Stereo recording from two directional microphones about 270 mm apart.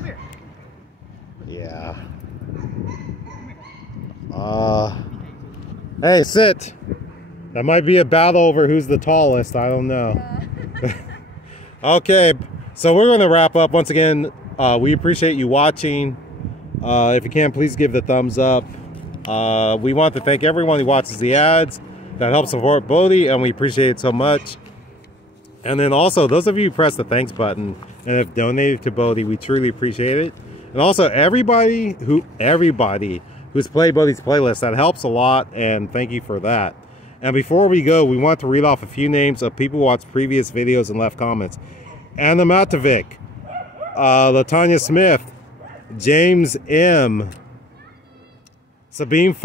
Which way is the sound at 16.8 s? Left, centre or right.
Left.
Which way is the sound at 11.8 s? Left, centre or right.
Left.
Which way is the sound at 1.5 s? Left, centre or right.
Centre.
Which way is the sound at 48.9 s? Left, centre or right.
Left.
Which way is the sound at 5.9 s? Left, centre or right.
Centre.